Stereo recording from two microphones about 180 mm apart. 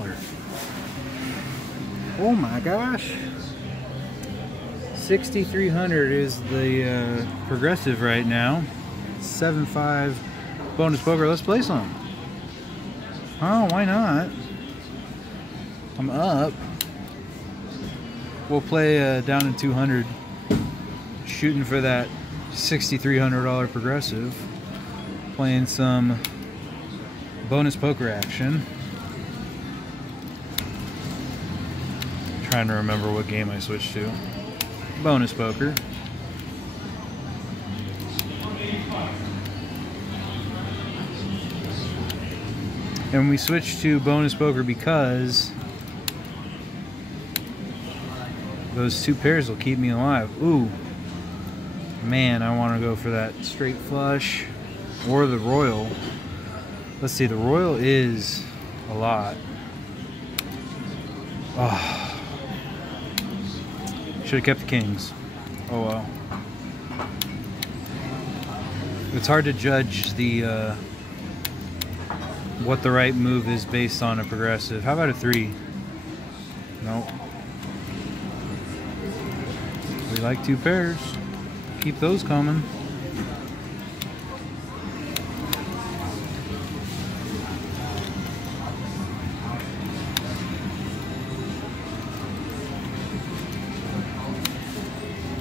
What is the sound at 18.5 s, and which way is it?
Speech, centre (ahead or behind).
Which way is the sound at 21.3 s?
Centre (ahead or behind).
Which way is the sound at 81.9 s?
Centre (ahead or behind).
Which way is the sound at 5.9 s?
15° left (ahead or behind).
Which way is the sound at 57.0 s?
Centre (ahead or behind).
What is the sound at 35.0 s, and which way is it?
Speech, 5° left (ahead or behind).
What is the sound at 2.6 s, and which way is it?
Speech, 10° left (ahead or behind).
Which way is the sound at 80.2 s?
Centre (ahead or behind).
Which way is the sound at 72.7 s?
Centre (ahead or behind).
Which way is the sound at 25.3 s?
Centre (ahead or behind).